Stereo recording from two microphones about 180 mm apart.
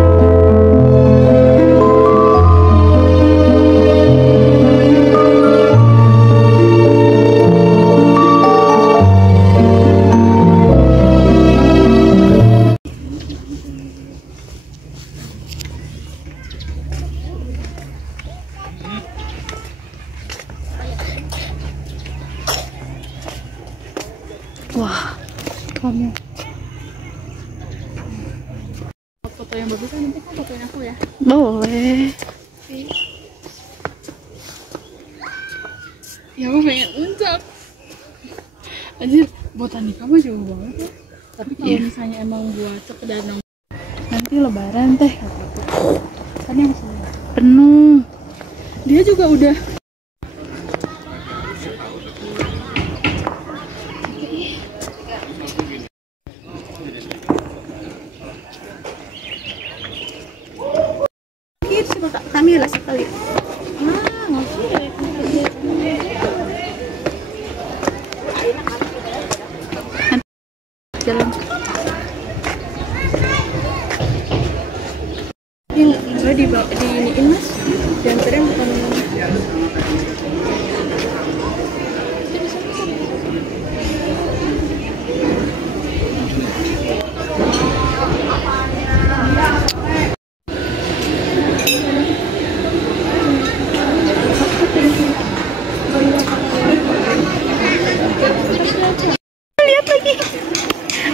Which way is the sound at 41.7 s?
5° right (ahead or behind).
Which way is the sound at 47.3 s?
5° left (ahead or behind).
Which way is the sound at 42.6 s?
65° right (ahead or behind).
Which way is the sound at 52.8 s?
65° right (ahead or behind).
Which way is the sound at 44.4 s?
40° left (ahead or behind).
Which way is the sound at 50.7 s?
15° right (ahead or behind).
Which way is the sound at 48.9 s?
60° left (ahead or behind).